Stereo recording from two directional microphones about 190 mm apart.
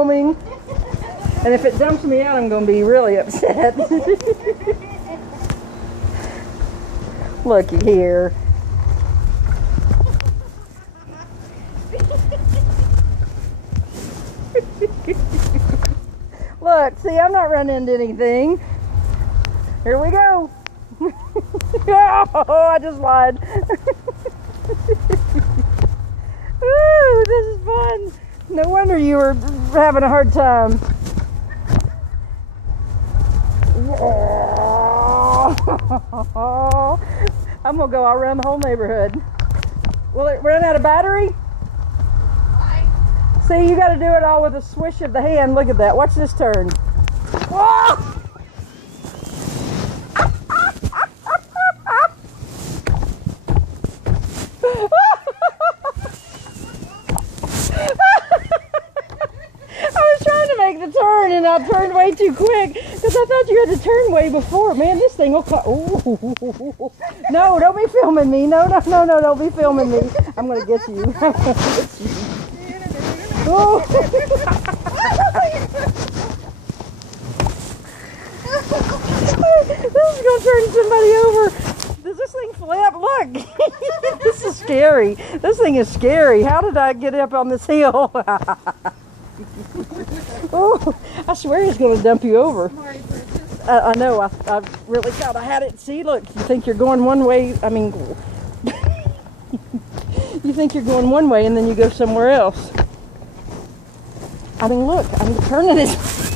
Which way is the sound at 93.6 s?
15° right (ahead or behind).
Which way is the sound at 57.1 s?
55° right (ahead or behind).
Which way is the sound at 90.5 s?
30° right (ahead or behind).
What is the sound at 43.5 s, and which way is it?
A woman's voice, 40° right (ahead or behind).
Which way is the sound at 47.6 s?
20° right (ahead or behind).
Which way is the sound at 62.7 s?
Centre (ahead or behind).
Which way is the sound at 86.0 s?
5° left (ahead or behind).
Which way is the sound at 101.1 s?
20° right (ahead or behind).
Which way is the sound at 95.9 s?
30° right (ahead or behind).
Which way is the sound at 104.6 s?
15° left (ahead or behind).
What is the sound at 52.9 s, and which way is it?
Clip-clop, 55° right (ahead or behind).